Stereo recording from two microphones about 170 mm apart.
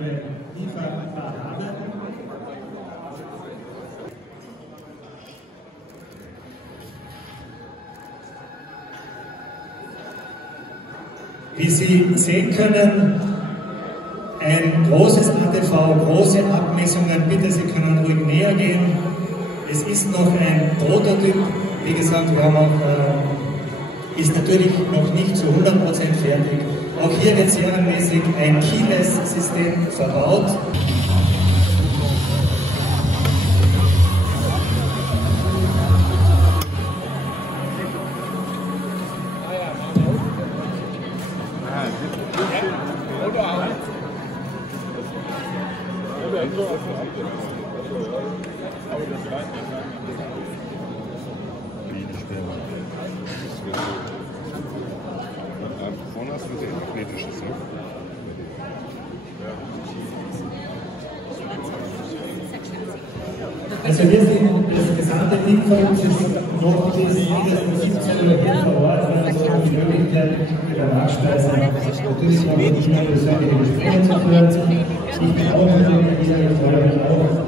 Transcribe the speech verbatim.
Lieferparade. Wie Sie sehen können, ein großes A T V, große Abmessungen. Bitte, Sie können ruhig näher gehen. Es ist noch ein Prototyp. Wie gesagt, wir haben auch, äh, ist natürlich noch nicht zu hundert Prozent fertig. Auch hier wird serienmäßig ein Keyless-System verbaut. Vorne hast du den magnetisches, ne? Also wir sind das gesamte Ding von uns ist noch bis siebzehn Uhr vor Ort, also die Möglichkeit mit der Nachspeise natürlich auch nicht mehr persönliche Gespräche zu führen. Ich bin auch natürlich auch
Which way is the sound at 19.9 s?
70° right (ahead or behind).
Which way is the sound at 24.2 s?
75° right (ahead or behind).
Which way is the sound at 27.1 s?
75° right (ahead or behind).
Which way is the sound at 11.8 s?
65° right (ahead or behind).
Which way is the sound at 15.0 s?
65° right (ahead or behind).